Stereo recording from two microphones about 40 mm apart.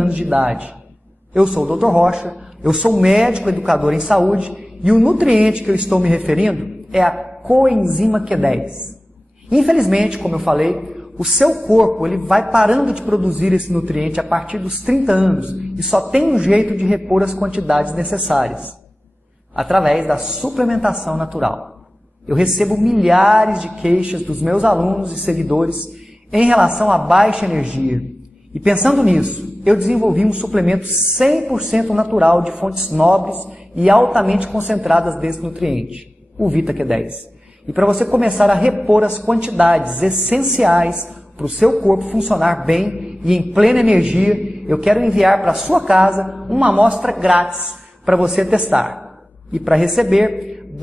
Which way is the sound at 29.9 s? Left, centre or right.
Right.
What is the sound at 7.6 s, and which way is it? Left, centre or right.
A woman's voice, right.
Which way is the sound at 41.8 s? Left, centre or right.
Right.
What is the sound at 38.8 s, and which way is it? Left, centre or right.
A man's voice, right.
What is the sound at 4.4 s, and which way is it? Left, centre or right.
A man's voice, right.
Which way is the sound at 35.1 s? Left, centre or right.
Centre.